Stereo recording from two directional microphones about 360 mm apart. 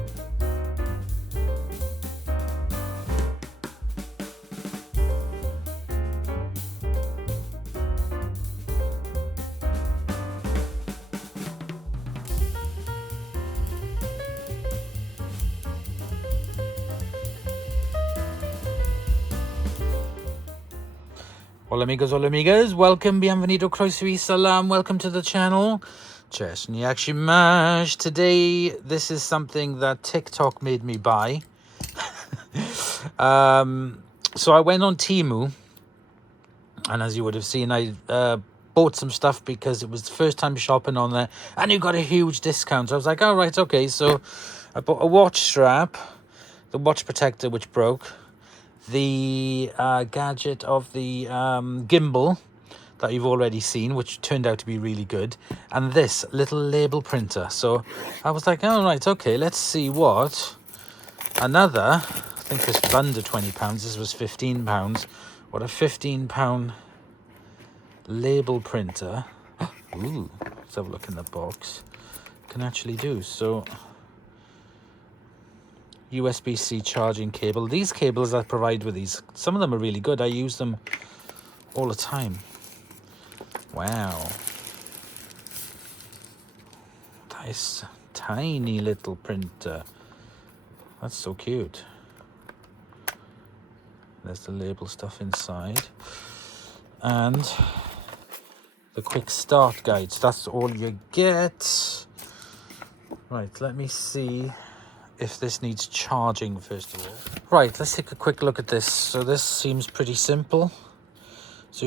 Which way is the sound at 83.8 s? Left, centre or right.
Centre.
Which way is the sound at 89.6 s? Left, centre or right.
Centre.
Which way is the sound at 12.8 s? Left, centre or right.
Centre.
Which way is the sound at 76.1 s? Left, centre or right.
Centre.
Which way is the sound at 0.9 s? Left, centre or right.
Centre.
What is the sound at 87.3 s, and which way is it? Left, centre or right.
Speech, centre.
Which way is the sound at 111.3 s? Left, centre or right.
Centre.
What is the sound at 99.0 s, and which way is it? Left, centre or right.
Speech, centre.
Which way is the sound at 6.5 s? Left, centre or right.
Centre.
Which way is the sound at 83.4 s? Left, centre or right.
Centre.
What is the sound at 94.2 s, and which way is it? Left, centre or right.
Speech, centre.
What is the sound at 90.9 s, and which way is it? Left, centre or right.
Speech, centre.